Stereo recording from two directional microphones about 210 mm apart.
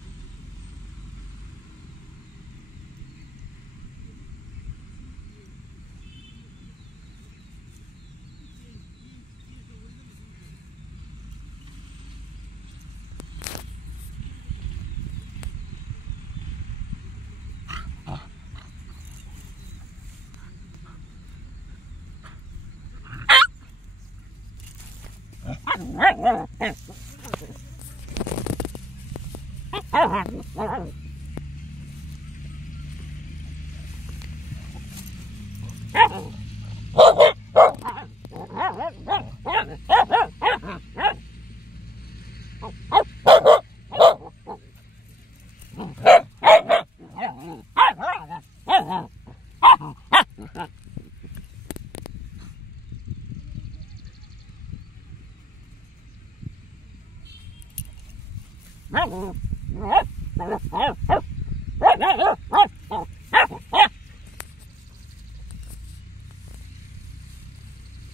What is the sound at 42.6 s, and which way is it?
Dog, 15° right (ahead or behind).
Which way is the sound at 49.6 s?
20° left (ahead or behind).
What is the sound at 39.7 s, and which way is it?
Dog, 10° right (ahead or behind).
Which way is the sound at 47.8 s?
5° right (ahead or behind).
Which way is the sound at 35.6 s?
10° right (ahead or behind).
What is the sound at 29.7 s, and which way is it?
Speech, centre (ahead or behind).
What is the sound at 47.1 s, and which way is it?
Dog, 20° right (ahead or behind).